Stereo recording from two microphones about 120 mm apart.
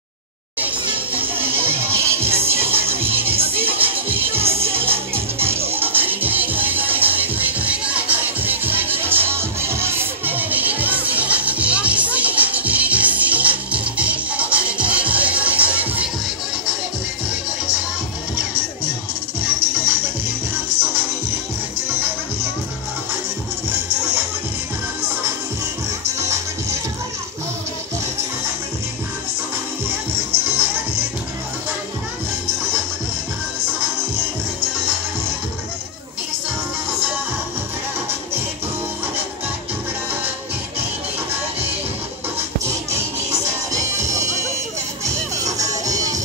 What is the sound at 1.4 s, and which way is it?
Music, 20° right (ahead or behind).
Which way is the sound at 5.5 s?
15° right (ahead or behind).